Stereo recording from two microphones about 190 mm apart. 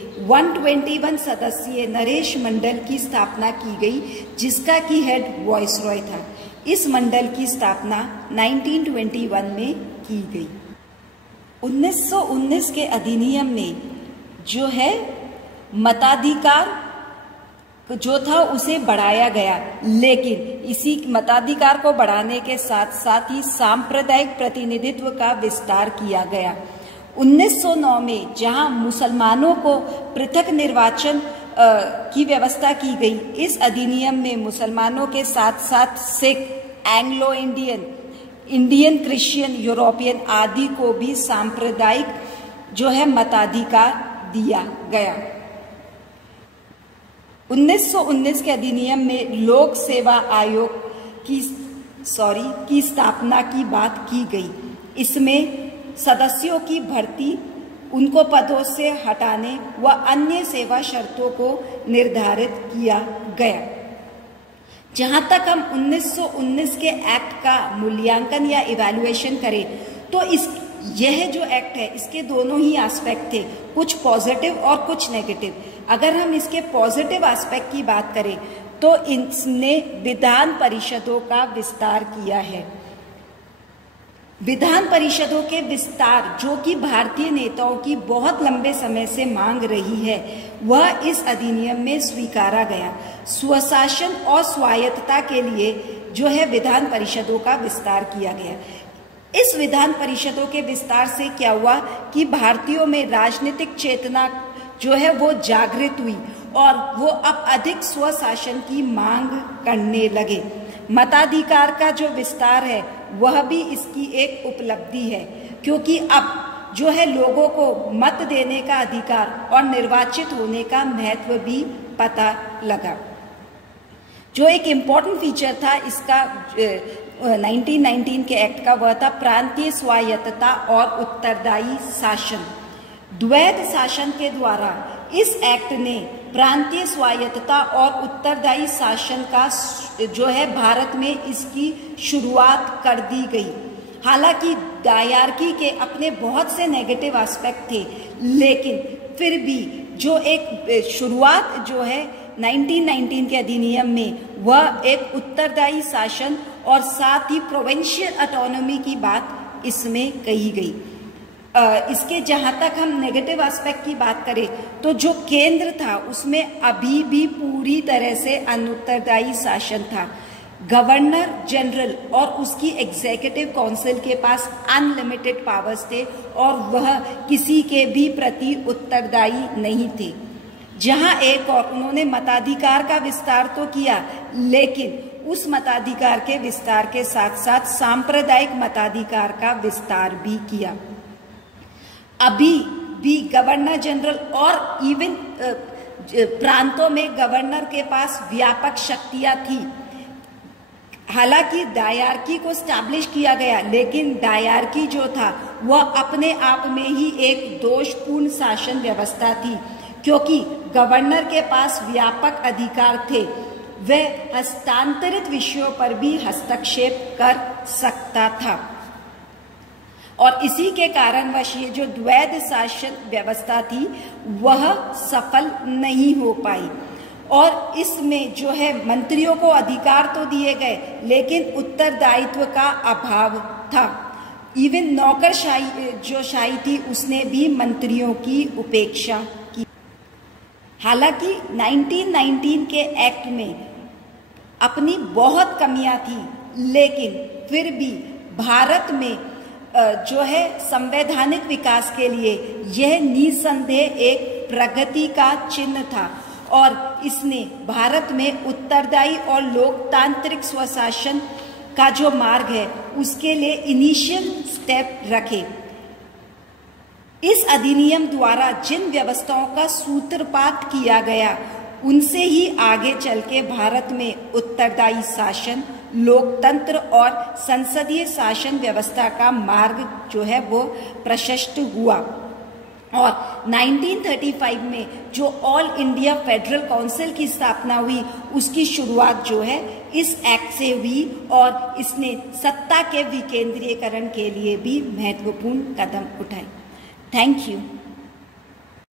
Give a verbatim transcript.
एक सौ इक्कीस सदस्यीय नरेश मंडल की स्थापना की गई, जिसका की हेड वायसरॉय था। इस मंडल की स्थापना उन्नीस सौ इक्कीस में की गई। उन्नीस सौ उन्नीस के अधिनियम में जो है मताधिकार जो था उसे बढ़ाया गया, लेकिन इसी मताधिकार को बढ़ाने के साथ साथ ही सांप्रदायिक प्रतिनिधित्व का विस्तार किया गया। उन्नीस सौ नौ में जहां मुसलमानों को पृथक निर्वाचन आ, की व्यवस्था की गई, इस अधिनियम में मुसलमानों के साथ साथ Sikh, Anglo Indian, Indian Christian, European आदि को भी सांप्रदायिक जो है मताधिकार दिया गया। उन्नीस सौ उन्नीस के अधिनियम में लोक सेवा आयोग की सॉरी की स्थापना की बात की गई। इसमें सदस्यों की भर्ती, उनको पदों से हटाने व अन्य सेवा शर्तों को निर्धारित किया गया। जहां तक हम उन्नीस सौ उन्नीस के एक्ट का मूल्यांकन या इवैल्यूएशन करें तो इस यह जो एक्ट है इसके दोनों ही एस्पेक्ट थे, कुछ पॉजिटिव और कुछ नेगेटिव। अगर हम इसके पॉजिटिव एस्पेक्ट की बात करें तो इसने विधान परिषदों का विस्तार किया है। विधान परिषदों के विस्तार जो कि भारतीय नेताओं की बहुत लंबे समय से मांग रही है, वह इस अधिनियम में स्वीकारा गया। स्वशासन और स्वायत्तता के लिए जो है विधान परिषदों का विस्तार किया गया। इस विधान परिषदों के विस्तार से क्या हुआ कि भारतीयों में राजनीतिक चेतना जो है वो जागृत हुई और वो अब अधिक स्वशासन की मांग करने लगे। मताधिकार का जो विस्तार है वह भी इसकी एक उपलब्धि है, क्योंकि अब जो है लोगों को मत देने का अधिकार और निर्वाचित होने का महत्व भी पता लगा। जो एक इम्पॉर्टेंट फीचर था इसका उन्नीस सौ उन्नीस के एक्ट का, वह था प्रांतीय स्वायत्तता और उत्तरदायी शासन। द्वैध शासन के द्वारा इस एक्ट ने प्रांतीय स्वायत्तता और उत्तरदायी शासन का जो है भारत में इसकी शुरुआत कर दी गई। हालांकि डायरार्की के अपने बहुत से नेगेटिव एस्पेक्ट थे, लेकिन फिर भी जो एक शुरुआत जो है उन्नीस सौ उन्नीस के अधिनियम में, वह एक उत्तरदायी शासन और साथ ही प्रोविंशियल ऑटोनॉमी की बात इसमें कही गई। इसके जहां तक हम नेगेटिव एस्पेक्ट की बात करें तो जो केंद्र था उसमें अभी भी पूरी तरह से अनुत्तरदायी शासन था। गवर्नर जनरल और उसकी एग्जीक्यूटिव काउंसिल के पास अनलिमिटेड पावर्स थे और वह किसी के भी प्रति उत्तरदायी नहीं थे। जहां एक और उन्होंने मताधिकार का विस्तार तो किया, लेकिन उस मताधिकार के विस्तार के साथ साथ सांप्रदायिक मताधिकार का विस्तार भी किया। अभी भी गवर्नर जनरल और इवन प्रांतों में गवर्नर के पास व्यापक शक्तियां थी। हालांकि डायरार्की को स्टैब्लिश किया गया, लेकिन डायरार्की जो था वह अपने आप में ही एक दोषपूर्ण शासन व्यवस्था थी, क्योंकि गवर्नर के पास व्यापक अधिकार थे। वह हस्तांतरित विषयों पर भी हस्तक्षेप कर सकता था और इसी के कारणवश ये जो द्वैध शासन व्यवस्था थी वह सफल नहीं हो पाई। और इसमें जो है मंत्रियों को अधिकार तो दिए गए, लेकिन उत्तरदायित्व का अभाव था। इवन नौकरशाही जो शाही थी उसने भी मंत्रियों की उपेक्षा की। हालांकि उन्नीस सौ उन्नीस के एक्ट में अपनी बहुत कमियां थी, लेकिन फिर भी भारत में जो है संवैधानिक विकास के लिए यह निसंदेह एक प्रगति का चिन्ह था और इसने भारत में उत्तरदायी और लोकतांत्रिक स्वशासन का जो मार्ग है उसके लिए इनिशियल स्टेप रखे। इस अधिनियम द्वारा जिन व्यवस्थाओं का सूत्रपात किया गया उनसे ही आगे चल के भारत में उत्तरदायी शासन, लोकतंत्र और संसदीय शासन व्यवस्था का मार्ग जो है वो प्रशस्त हुआ। और उन्नीस सौ पैंतीस में जो ऑल इंडिया फेडरल काउंसिल की स्थापना हुई उसकी शुरुआत जो है इस एक्ट से हुई और इसने सत्ता के विकेंद्रीकरण के लिए भी महत्वपूर्ण कदम उठाए। Thank you.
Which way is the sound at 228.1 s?
40° right (ahead or behind).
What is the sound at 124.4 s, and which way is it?
A woman's voice, 35° right (ahead or behind).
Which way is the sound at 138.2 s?
40° right (ahead or behind).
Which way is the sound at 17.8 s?
30° right (ahead or behind).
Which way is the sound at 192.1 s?
40° right (ahead or behind).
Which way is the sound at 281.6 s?
45° right (ahead or behind).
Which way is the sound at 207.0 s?
45° right (ahead or behind).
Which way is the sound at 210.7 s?
45° right (ahead or behind).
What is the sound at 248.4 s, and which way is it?
A woman's voice, 40° right (ahead or behind).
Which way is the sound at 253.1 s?
40° right (ahead or behind).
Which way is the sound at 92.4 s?
45° right (ahead or behind).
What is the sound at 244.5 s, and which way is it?
A woman's voice, 40° right (ahead or behind).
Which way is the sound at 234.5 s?
40° right (ahead or behind).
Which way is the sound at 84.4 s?
45° right (ahead or behind).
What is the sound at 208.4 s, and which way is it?
A woman's voice, 40° right (ahead or behind).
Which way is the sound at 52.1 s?
40° right (ahead or behind).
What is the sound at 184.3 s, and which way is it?
A woman's voice, 40° right (ahead or behind).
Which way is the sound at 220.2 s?
40° right (ahead or behind).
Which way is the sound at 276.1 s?
45° right (ahead or behind).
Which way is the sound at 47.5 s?
30° right (ahead or behind).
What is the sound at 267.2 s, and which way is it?
A woman's voice, 45° right (ahead or behind).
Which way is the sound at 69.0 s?
40° right (ahead or behind).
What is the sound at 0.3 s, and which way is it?
A woman's voice, 45° right (ahead or behind).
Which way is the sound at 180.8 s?
40° right (ahead or behind).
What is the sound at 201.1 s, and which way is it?
A woman's voice, 45° right (ahead or behind).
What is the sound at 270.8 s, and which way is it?
A woman's voice, 45° right (ahead or behind).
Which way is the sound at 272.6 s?
45° right (ahead or behind).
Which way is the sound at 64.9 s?
40° right (ahead or behind).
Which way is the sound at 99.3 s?
40° right (ahead or behind).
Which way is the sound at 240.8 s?
40° right (ahead or behind).